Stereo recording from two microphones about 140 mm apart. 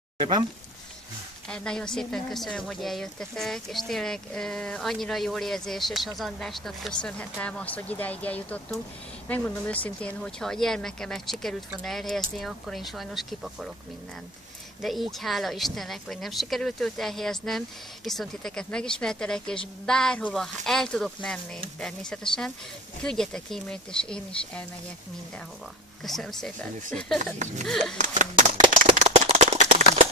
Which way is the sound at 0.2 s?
30° right (ahead or behind).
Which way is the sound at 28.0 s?
60° right (ahead or behind).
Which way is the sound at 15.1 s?
Centre (ahead or behind).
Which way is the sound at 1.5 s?
5° left (ahead or behind).